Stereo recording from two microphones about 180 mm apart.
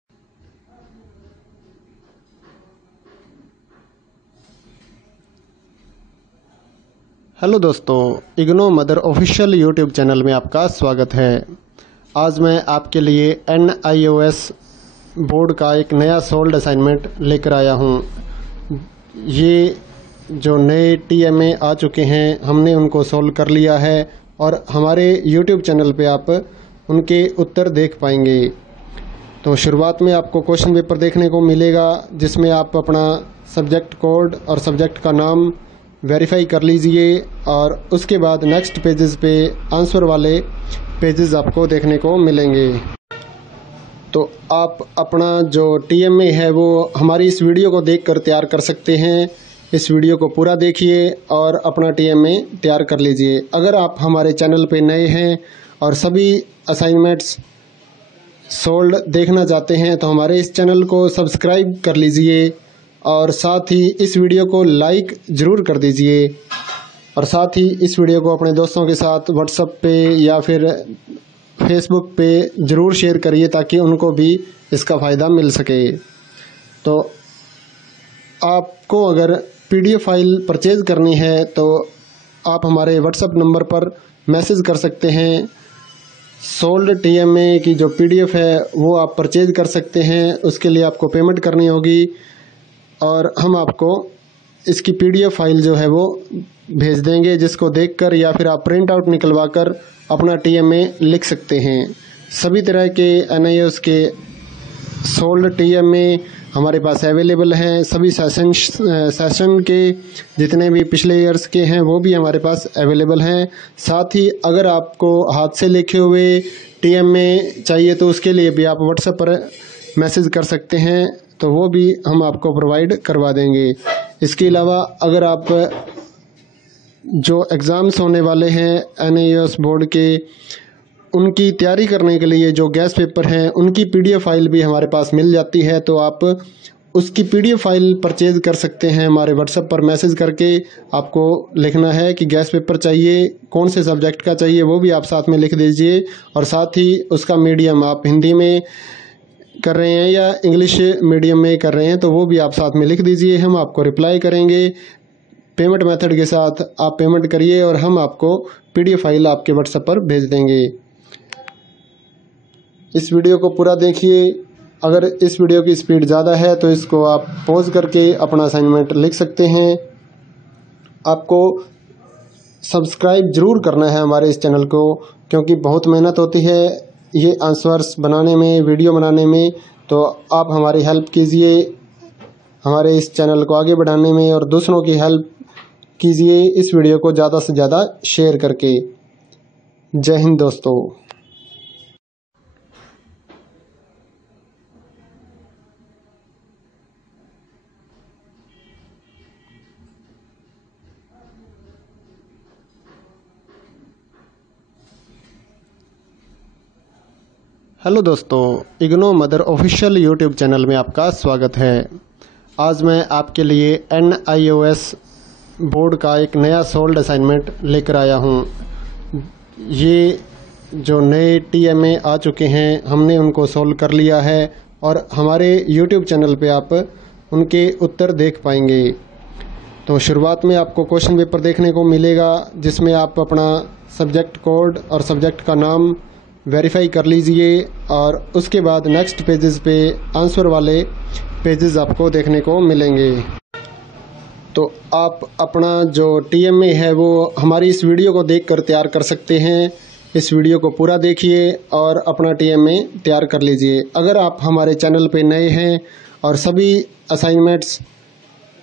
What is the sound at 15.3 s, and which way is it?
Speech, 45° right (ahead or behind).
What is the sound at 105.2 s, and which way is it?
Speech, 50° right (ahead or behind).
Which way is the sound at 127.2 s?
50° right (ahead or behind).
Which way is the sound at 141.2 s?
40° right (ahead or behind).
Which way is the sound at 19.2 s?
40° right (ahead or behind).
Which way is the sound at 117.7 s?
40° right (ahead or behind).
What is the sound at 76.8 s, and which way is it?
Speech, 40° right (ahead or behind).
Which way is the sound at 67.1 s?
30° right (ahead or behind).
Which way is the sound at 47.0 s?
35° right (ahead or behind).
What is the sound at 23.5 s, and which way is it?
A man's voice, 40° right (ahead or behind).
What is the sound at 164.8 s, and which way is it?
Speech, 15° right (ahead or behind).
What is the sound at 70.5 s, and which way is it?
A man's voice, 40° right (ahead or behind).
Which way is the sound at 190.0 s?
15° right (ahead or behind).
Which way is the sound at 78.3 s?
45° right (ahead or behind).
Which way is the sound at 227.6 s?
35° right (ahead or behind).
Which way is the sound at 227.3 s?
25° right (ahead or behind).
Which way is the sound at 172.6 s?
25° right (ahead or behind).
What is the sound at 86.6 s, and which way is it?
A man's voice, 40° right (ahead or behind).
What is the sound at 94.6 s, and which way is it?
Speech, 45° right (ahead or behind).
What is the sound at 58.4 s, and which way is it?
Speech, 40° right (ahead or behind).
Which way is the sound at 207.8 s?
40° right (ahead or behind).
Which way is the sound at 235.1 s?
40° right (ahead or behind).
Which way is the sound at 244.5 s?
35° right (ahead or behind).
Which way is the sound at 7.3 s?
40° right (ahead or behind).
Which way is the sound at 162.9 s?
15° right (ahead or behind).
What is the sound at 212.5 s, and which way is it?
A man's voice, 35° right (ahead or behind).